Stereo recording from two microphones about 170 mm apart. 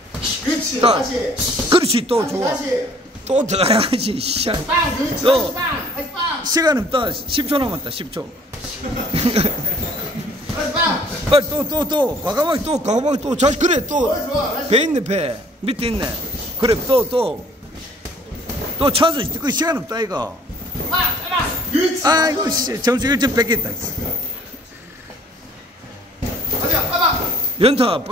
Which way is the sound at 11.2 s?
30° right (ahead or behind).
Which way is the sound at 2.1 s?
15° right (ahead or behind).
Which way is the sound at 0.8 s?
35° right (ahead or behind).